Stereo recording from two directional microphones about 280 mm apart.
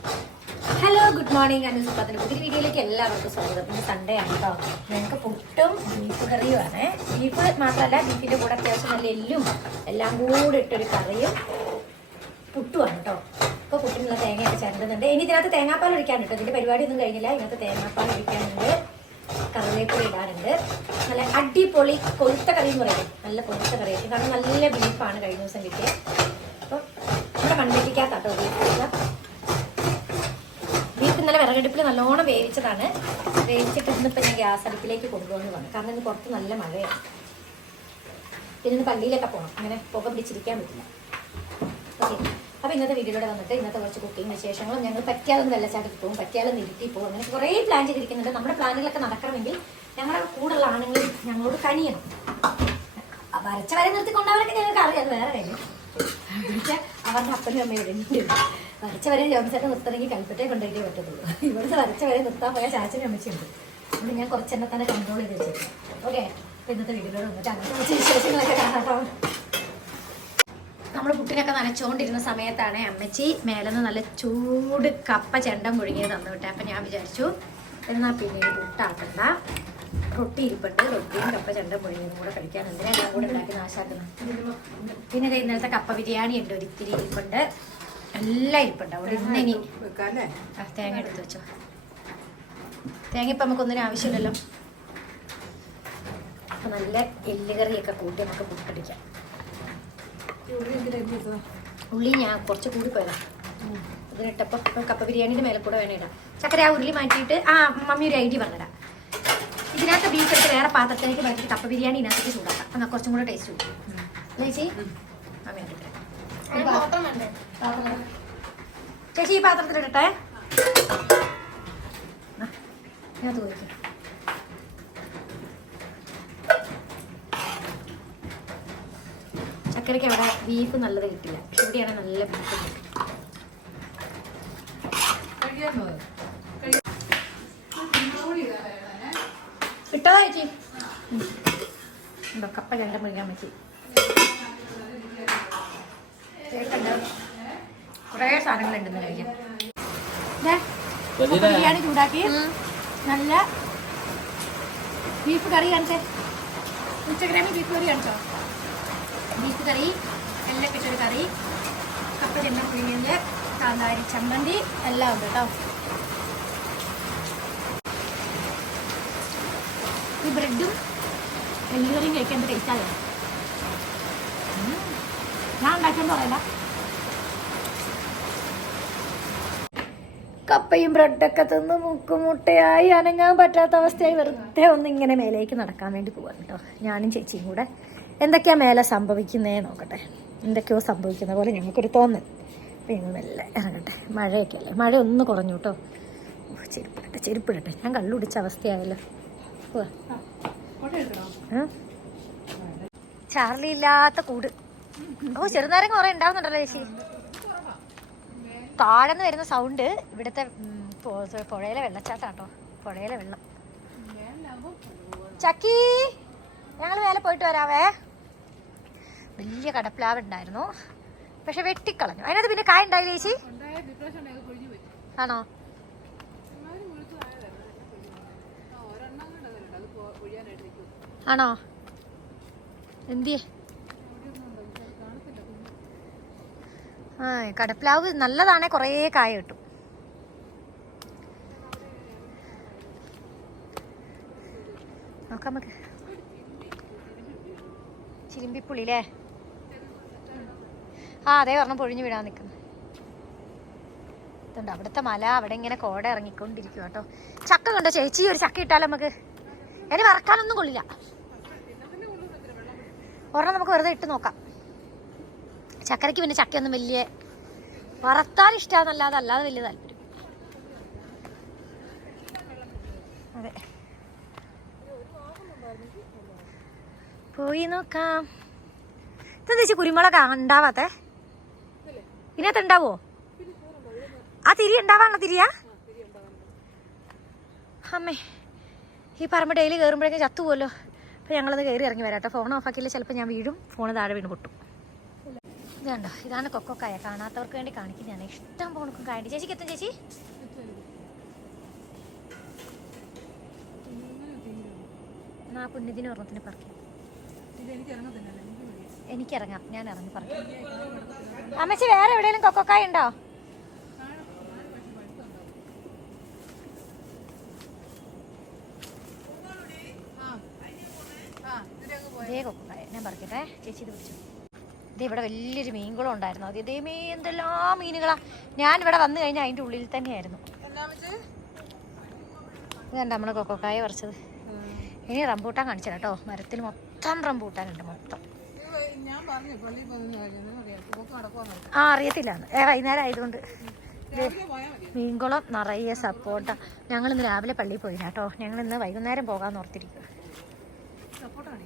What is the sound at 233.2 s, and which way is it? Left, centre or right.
A woman's voice, centre.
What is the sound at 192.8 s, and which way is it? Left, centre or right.
A woman's voice, centre.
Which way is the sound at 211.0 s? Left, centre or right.
Centre.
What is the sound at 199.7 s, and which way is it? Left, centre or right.
A woman's voice, centre.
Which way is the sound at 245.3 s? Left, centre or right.
Centre.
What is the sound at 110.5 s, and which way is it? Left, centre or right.
A woman's voice, centre.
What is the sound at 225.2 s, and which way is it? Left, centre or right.
A woman's voice, centre.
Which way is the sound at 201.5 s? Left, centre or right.
Centre.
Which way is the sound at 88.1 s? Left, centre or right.
Centre.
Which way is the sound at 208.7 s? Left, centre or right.
Centre.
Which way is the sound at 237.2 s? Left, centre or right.
Centre.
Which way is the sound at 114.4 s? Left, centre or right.
Centre.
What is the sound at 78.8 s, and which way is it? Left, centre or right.
Speech, centre.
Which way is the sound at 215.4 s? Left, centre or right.
Centre.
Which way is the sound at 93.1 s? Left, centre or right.
Centre.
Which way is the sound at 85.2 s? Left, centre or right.
Centre.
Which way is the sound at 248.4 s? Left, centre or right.
Centre.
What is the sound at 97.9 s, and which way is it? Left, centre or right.
A woman's voice, centre.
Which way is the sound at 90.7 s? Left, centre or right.
Centre.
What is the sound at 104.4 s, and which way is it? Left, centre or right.
A woman's voice, centre.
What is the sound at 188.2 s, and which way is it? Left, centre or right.
A woman's voice, centre.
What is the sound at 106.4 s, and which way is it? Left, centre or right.
A woman's voice, centre.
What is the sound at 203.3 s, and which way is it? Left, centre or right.
A woman's voice, centre.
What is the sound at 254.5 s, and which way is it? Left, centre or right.
A woman's voice, centre.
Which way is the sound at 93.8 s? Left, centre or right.
Centre.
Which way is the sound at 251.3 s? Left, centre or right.
Centre.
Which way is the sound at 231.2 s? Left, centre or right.
Centre.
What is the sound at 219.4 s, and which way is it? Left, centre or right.
A woman's voice, centre.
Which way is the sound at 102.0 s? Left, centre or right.
Centre.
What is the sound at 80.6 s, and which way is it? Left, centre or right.
Speech, centre.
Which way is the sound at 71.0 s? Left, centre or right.
Centre.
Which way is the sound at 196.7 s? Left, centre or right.
Centre.